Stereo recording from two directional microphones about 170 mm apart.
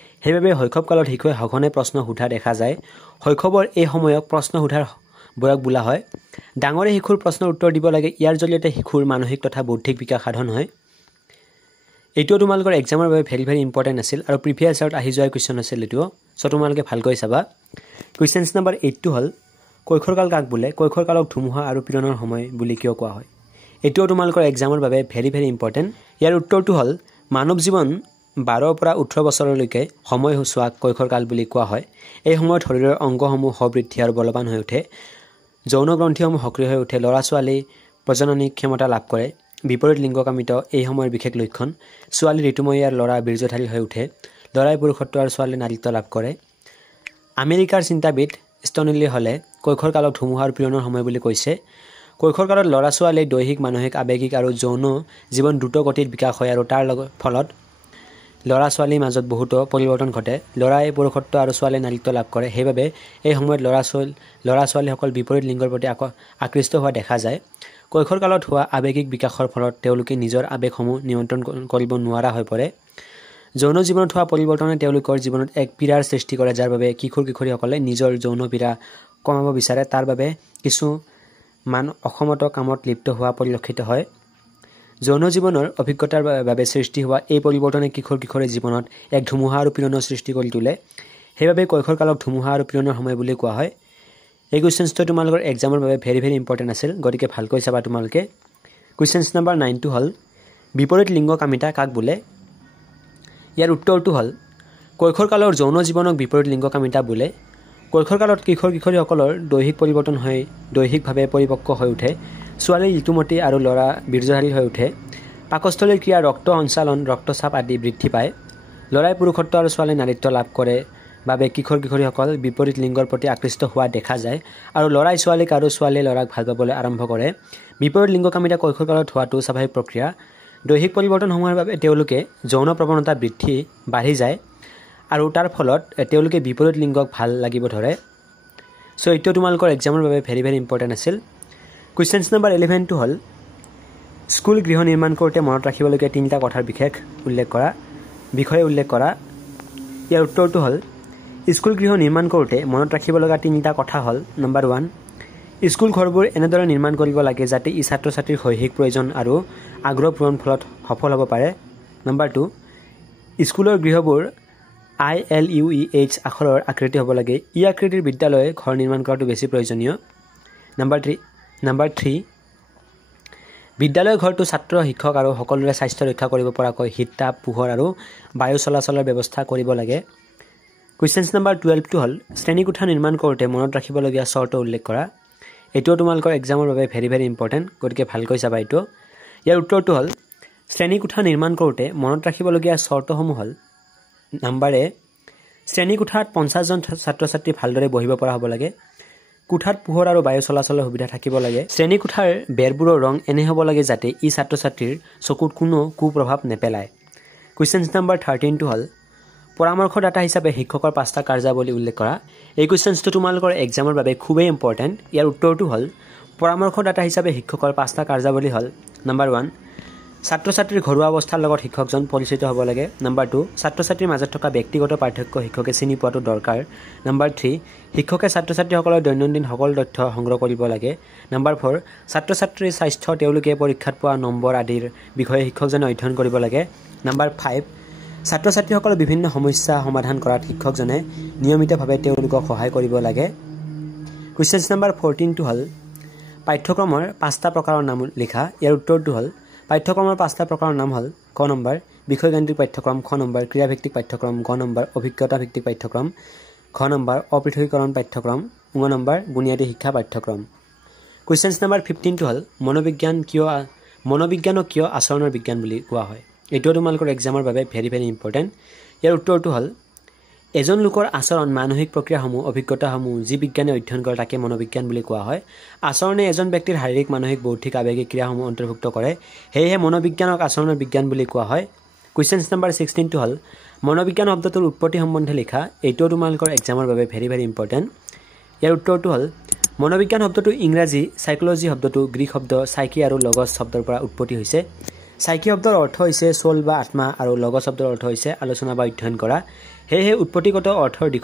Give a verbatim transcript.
সেইবাবে শৈশৱকালত শিশুৱে সঘনে প্ৰশ্ন সোধা দেখা যায়। শৈশৱৰ এই সময়ক প্ৰশ্ন সোধাৰ বয়স বোলা হয়। ডাঙৰে শিশুৰ প্ৰশ্নৰ উত্তৰ দিব লাগে। ইয়াৰ জৰিয়তে শিশুৰ মানসিক তথা বৌদ্ধিক বিকাশ সাধন হয়। এইটো তোমালোকৰ এক্সামৰ বাবে ভেৰি ভেৰি ইম্পৰ্টেণ্ট আছিল আৰু প্ৰিভিয়াছ ইয়াৰত আহি যোৱা কুৱেশ্যন আছিল এইটো। চ' তোমালোকে ভালকৈ চাবা। কুৱেশ্যন নম্বৰ এইটটো হ'ল কৈশোৰকাল কাক বোলে? কৈশোৰকালক ধুমুহা আৰু পীড়নৰ সময় বুলি কিয় কোৱা হয়? এইটোও তোমালোকৰ এক্সামৰ বাবে ভেৰি ভেৰি ইম্পৰ্টেণ্ট। ইয়াৰ উত্তৰটো হ'ল মানৱ জীৱন বাৰৰ পৰা ওঠৰ বছৰলৈকে সময় সূচোৱাক কৈশোৰকাল বুলি কোৱা হয়। এই সময়ত শৰীৰৰ অংগসমূহ সবৃদ্ধি আৰু বলৱান হৈ উঠে। যৌন গ্ৰন্থিসমূহ সক্ৰিয় হৈ উঠে। ল'ৰা ছোৱালী প্ৰজননী ক্ষমতা লাভ কৰে। বিপৰীত লিংগকামিত এই সময়ৰ বিশেষ লক্ষণ। ছোৱালী ঋতুময়ী আৰু ল'ৰা বীৰ্যধাৰী হৈ উঠে। ল'ৰাই পুৰুষত্ব আৰু ছোৱালী নাৰীত্ব লাভ কৰে। আমেৰিকাৰ চিন্তাবিদ ষ্টনিলি হলে কৈশোৰকালক ধুমুহা আৰু পীড়নৰ সময় বুলি কৈছে। কৈশোৰকালত ল'ৰা ছোৱালীৰ দৈহিক মানসিক আৱেগিক আৰু যৌন জীৱন দ্ৰুত গতিত বিকাশ হয় আৰু তাৰ লগত ফলত ল'ৰা ছোৱালীৰ মাজত বহুতো পৰিৱৰ্তন ঘটে। ল'ৰাই পুৰুষত্ব আৰু ছোৱালীয়ে নাৰীত্ব লাভ কৰে। সেইবাবে এই সময়ত ল'ৰা ছোৱালী ল'ৰা ছোৱালীসকল বিপৰীত লিংগৰ প্ৰতি আকৃষ্ট হোৱা দেখা যায়। কৈশোৰকালত হোৱা আৱেগিক বিকাশৰ ফলত তেওঁলোকে নিজৰ আৱেগসমূহ নিয়ন্ত্ৰণ কৰিব নোৱাৰা হৈ পৰে। যৌন জীৱনত হোৱা পৰিৱৰ্তনে তেওঁলোকৰ জীৱনত এক পীড়াৰ সৃষ্টি কৰে, যাৰ বাবে কিশোৰ কিশোৰীসকলে নিজৰ যৌন পীড়া কমাব বিচাৰে। তাৰ বাবে কিছু মান অসমত কামত লিপ্ত হোৱা পৰিলক্ষিত হয়। যৌন জীৱনৰ অভিজ্ঞতাৰ বাবে সৃষ্টি হোৱা এই পৰিৱৰ্তনে কিশোৰ কিশোৰীৰ জীৱনত এক ধুমুহা আৰু পীড়নৰ সৃষ্টি কৰি তোলে। সেইবাবে কৈশোৰকালক ধুমুহা আৰু পীড়নৰ সময় বুলি কোৱা হয়। এই কুৱেশ্যনটো তোমালোকৰ এক্সামৰ বাবে ভেৰি ভেৰি ইম্পৰ্টেণ্ট আছিল, গতিকে ভালকৈ চাবা তোমালোকে। কুৱেশ্যন নম্বৰ নাইনটো হ'ল বিপৰীত লিংগকামিতা কাক বোলে? ইয়াৰ উত্তৰটো হ'ল কৈশোৰকালৰ যৌন জীৱনক বিপৰীত লিংগকামিতা বোলে। কৈশোৰকালত কিশোৰ কিশোৰীসকলৰ দৈহিক পৰিৱৰ্তন হৈ দৈহিকভাৱে পৰিপক্ক হৈ উঠে। ছোৱালী ঋতুমতী আৰু ল'ৰা বীৰ্যধাৰী হৈ উঠে। পাকস্থলীৰ ক্ৰিয়া ৰক্ত সঞ্চালন ৰক্তচাপ আদি বৃদ্ধি পায়। ল'ৰাই পুৰুষত্ব আৰু ছোৱালী নাৰীত্ব লাভ কৰে বাবে কিশোৰ কিশোৰীসকল বিপৰীত লিংগৰ প্ৰতি আকৃষ্ট হোৱা দেখা যায় আৰু ল'ৰাই ছোৱালীক আৰু ছোৱালীয়ে ল'ৰাক ভাল পাবলৈ আৰম্ভ কৰে। বিপৰীত লিংগকামিতা কৈশোৰকালত হোৱাটো স্বাভাৱিক প্ৰক্ৰিয়া। দৈহিক পৰিৱৰ্তনসমূহৰ বাবে তেওঁলোকে যৌন প্ৰৱণতা বৃদ্ধি বাঢ়ি যায় আৰু তাৰ ফলত তেওঁলোকে বিপৰীত লিংগক ভাল লাগিব ধৰে। চ' এইটো তোমালোকৰ এক্সামৰ বাবে ভেৰি ভেৰি ইম্পৰ্টেণ্ট আছিল। কুৱেশ্যন নম্বৰ ইলেভেনটো হ'ল স্কুল গৃহ নিৰ্মাণ কৰোঁতে মনত ৰাখিবলগীয়া তিনিটা কথাৰ বিশেষ উল্লেখ কৰা বিষয়ে উল্লেখ কৰা। ইয়াৰ উত্তৰটো হ'ল স্কুল গৃহ নিৰ্মাণ কৰোঁতে মনত ৰাখিব লগা তিনিটা কথা হ'ল নম্বৰ ওৱান, স্কুল ঘৰবোৰ এনেদৰে নিৰ্মাণ কৰিব লাগে যাতে ই ছাত্ৰ ছাত্ৰীৰ শৈক্ষিক প্ৰয়োজন আৰু আগ্ৰহ পূৰণ ফলত সফল হ'ব পাৰে। নম্বৰ টু, স্কুলৰ গৃহবোৰ I L U E H আখৰৰ আকৃতি হ'ব লাগে। ই আকৃতিৰ বিদ্যালয় ঘৰ নিৰ্মাণ কৰাটো বেছি প্ৰয়োজনীয়। নাম্বাৰ থ্ৰী নাম্বাৰ থ্ৰী বিদ্যালয় ঘৰটো ছাত্ৰ শিক্ষক আৰু সকলোৰে স্বাস্থ্য ৰক্ষা কৰিব পৰাকৈ শীত তাপ পোহৰ আৰু বায়ু চলাচলৰ ব্যৱস্থা কৰিব লাগে কুৱেশ্যনছ নাম্বাৰ টুৱেলভ টো হ'ল শ্ৰেণীকোঠা নিৰ্মাণ কৰোঁতে মনত ৰাখিবলগীয়া চৰ্ত উল্লেখ কৰা এইটো তোমালোকৰ এক্সামৰ বাবে ভেৰি ভেৰি ইম্পৰ্টেণ্ট গতিকে ভালকৈ চাবা এইটো ইয়াৰ উত্তৰটো হ'ল শ্ৰেণীকোঠা নিৰ্মাণ কৰোঁতে মনত ৰাখিবলগীয়া চৰ্তসমূহ হ'ল নাম্বাৰ এ শ্ৰেণীকোঠাত পঞ্চাছজন ছাত্ৰ ছাত্ৰী ভালদৰে বহিব পৰা হ'ব লাগে কোঠাত পোহৰ আৰু বায়ু চলাচলৰ সুবিধা থাকিব লাগে শ্ৰেণীকোঠাৰ বেৰবোৰৰ ৰং এনে হ'ব লাগে যাতে ই ছাত্ৰ ছাত্ৰীৰ চকুত কোনো কুপ্ৰভাৱ নেপেলায় কুৱেশ্যনছ নাম্বাৰ থাৰ্টিন টো হ'ল পৰামৰ্শদাতা হিচাপে শিক্ষকৰ পাঁচটা কাৰ্যাৱলী উল্লেখ কৰা এই কুৱেশ্যনছটো তোমালোকৰ এক্সামৰ বাবে খুবেই ইম্পৰ্টেণ্ট ইয়াৰ উত্তৰটো হ'ল পৰামৰ্শদাতা হিচাপে শিক্ষকৰ পাঁচটা কাৰ্যাৱলী হ'ল নাম্বাৰ ওৱান ছাত্ৰ ছাত্ৰীৰ ঘৰুৱা অৱস্থাৰ লগত শিক্ষকজন পৰিচিত হ'ব লাগে নাম্বাৰ টু ছাত্ৰ ছাত্ৰীৰ মাজত থকা ব্যক্তিগত পাৰ্থক্য শিক্ষকে চিনি পোৱাটো দৰকাৰ নাম্বাৰ থ্ৰী শিক্ষকে ছাত্ৰ ছাত্ৰীসকলৰ দৈনন্দিন সকলো তথ্য সংগ্ৰহ কৰিব লাগে নাম্বাৰ ফ'ৰ ছাত্ৰ ছাত্ৰীৰ স্বাস্থ্য তেওঁলোকে পৰীক্ষাত পোৱা নম্বৰ আদিৰ বিষয়ে শিক্ষকজনে অধ্যয়ন কৰিব লাগে নাম্বাৰ ফাইভ ছাত্ৰ ছাত্ৰীসকলৰ বিভিন্ন সমস্যা সমাধান কৰাত শিক্ষকজনে নিয়মিতভাৱে তেওঁলোকক সহায় কৰিব লাগে কুৱেশ্যনছ নাম্বাৰ ফৰ্টিন টো হ'ল পাঠ্যক্ৰমৰ পাঁচটা প্ৰকাৰৰ নাম লিখা ইয়াৰ উত্তৰটো হ'ল পাঠ্যক্ৰমৰ পাঁচটা প্ৰকাৰৰ নাম হ'ল ক নম্বৰ বিষয়কেন্দ্ৰিক পাঠ্যক্ৰম খ নম্বৰ ক্ৰিয়াভিত্তিক পাঠ্যক্ৰম গ নম্বৰ অভিজ্ঞতা ভিত্তিক পাঠ্যক্ৰম ঘ নম্বৰ অপৃথকীকৰণ পাঠ্যক্ৰম ঙ নম্বৰ বুনিয়াদী শিক্ষা পাঠ্যক্ৰম কুৱেশ্যনছ নাম্বাৰ ফিফটিন টো হ'ল মনোবিজ্ঞান কিয় মনোবিজ্ঞানক কিয় আচৰণৰ বিজ্ঞান বুলি কোৱা হয় এইটো তোমালোকৰ এক্সামৰ বাবে ভেৰি ভেৰি ইম্পৰ্টেণ্ট ইয়াৰ উত্তৰটো হ'ল এজন লোকৰ আচৰণ মানসিক প্ৰক্ৰিয়াসমূহ অভিজ্ঞতাসমূহ যি বিজ্ঞানে অধ্যয়ন কৰে তাকে মনোবিজ্ঞান বুলি কোৱা হয় আচৰণে এজন ব্যক্তিৰ শাৰীৰিক মানসিক বৌদ্ধিক আৱেগিক ক্ৰিয়াসমূহ অন্তৰ্ভুক্ত কৰে সেয়েহে মনোবিজ্ঞানক আচৰণৰ বিজ্ঞান বুলি কোৱা হয় কুৱেশ্যনছ নাম্বাৰ ছিক্সটিন টো হ'ল মনোবিজ্ঞান শব্দটোৰ উৎপত্তি সম্বন্ধে লিখা এইটোও তোমালোকৰ এক্সামৰ বাবে ভেৰি ভেৰি ইম্পৰ্টেণ্ট ইয়াৰ উত্তৰটো হ'ল মনোবিজ্ঞান শব্দটো ইংৰাজী সাইকোলজি শব্দটো গ্ৰীক শব্দ সাইকি আৰু লগছ শব্দৰ পৰা উৎপত্তি হৈছে সাইকি শব্দৰ অৰ্থ হৈছে সোল বা আত্মা আৰু লগছ শব্দৰ অৰ্থ হৈছে আলোচনা বা অধ্যয়ন কৰা সেয়েহে উৎপত্তিগত অৰ্থৰ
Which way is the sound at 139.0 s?
5° left (ahead or behind).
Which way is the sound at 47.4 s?
Centre (ahead or behind).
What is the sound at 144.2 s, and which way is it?
Speech, 10° left (ahead or behind).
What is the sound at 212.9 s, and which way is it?
A man's voice, 10° right (ahead or behind).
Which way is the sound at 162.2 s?
10° left (ahead or behind).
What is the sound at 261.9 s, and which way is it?
Speech, centre (ahead or behind).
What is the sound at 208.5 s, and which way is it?
Speech, 15° left (ahead or behind).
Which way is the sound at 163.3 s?
10° left (ahead or behind).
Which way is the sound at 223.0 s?
5° left (ahead or behind).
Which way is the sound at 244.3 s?
15° left (ahead or behind).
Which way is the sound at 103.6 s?
10° left (ahead or behind).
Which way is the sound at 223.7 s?
10° right (ahead or behind).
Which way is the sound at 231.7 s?
Centre (ahead or behind).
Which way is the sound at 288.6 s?
10° right (ahead or behind).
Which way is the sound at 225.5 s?
10° left (ahead or behind).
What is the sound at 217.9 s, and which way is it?
A man's voice, 5° left (ahead or behind).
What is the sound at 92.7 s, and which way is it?
Speech, 5° left (ahead or behind).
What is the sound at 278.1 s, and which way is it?
Speech, 5° right (ahead or behind).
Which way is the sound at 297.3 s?
Centre (ahead or behind).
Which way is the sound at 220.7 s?
5° left (ahead or behind).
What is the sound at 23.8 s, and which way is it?
Speech, centre (ahead or behind).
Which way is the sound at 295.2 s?
20° left (ahead or behind).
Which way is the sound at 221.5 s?
10° right (ahead or behind).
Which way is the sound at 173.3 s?
10° left (ahead or behind).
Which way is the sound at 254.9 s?
20° left (ahead or behind).